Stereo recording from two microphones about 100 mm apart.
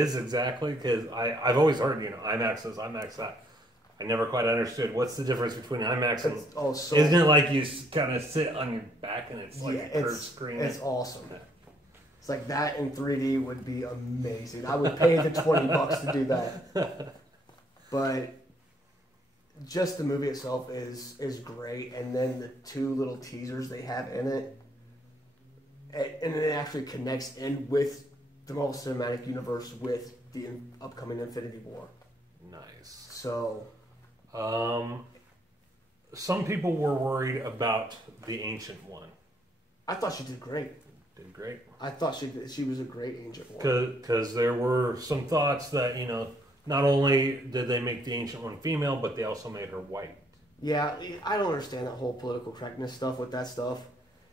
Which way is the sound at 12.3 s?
35° left (ahead or behind).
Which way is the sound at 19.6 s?
40° left (ahead or behind).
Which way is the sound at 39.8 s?
40° left (ahead or behind).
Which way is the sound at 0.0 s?
40° right (ahead or behind).